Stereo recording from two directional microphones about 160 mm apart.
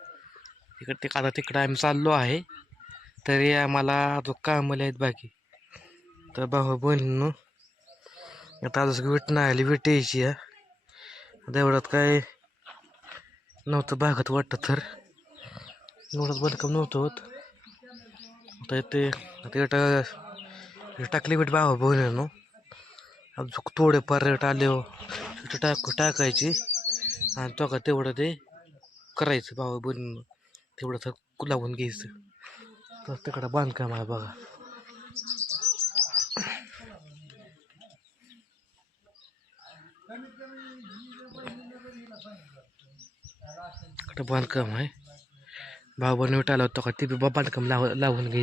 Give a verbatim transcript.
तिकडे आता तिकडं आम्ही चाललो आहे. तरी आम्हाला अजून कामाला आहेत बाकी. तर भाऊ बहिणींनो आता अजून विट नाही आली, विट यायची आहे. आता एवढ्यात काय नव्हतं भागात वाटतं, तर एवढंच बांधकाम नव्हतं होत. आता इथे आता टाकली विट भाऊ बहिणींनो. अजून थोडेफार रेट आले हो टाकू टाकायची आणि तो का तेवढं ते करायचं भाऊ बहिणींनो. तेवढं लावून घ्यायचं. तर तिकडं बांधकाम आहे बघा. इकडं बांधकाम आहे. भाऊ बहिणी आला होता का ते बांधकाम लाव लावून घ्यायचं.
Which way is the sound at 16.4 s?
20° left (ahead or behind).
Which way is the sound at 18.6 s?
5° left (ahead or behind).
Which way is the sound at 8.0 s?
5° right (ahead or behind).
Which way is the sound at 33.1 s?
25° right (ahead or behind).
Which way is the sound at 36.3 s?
15° right (ahead or behind).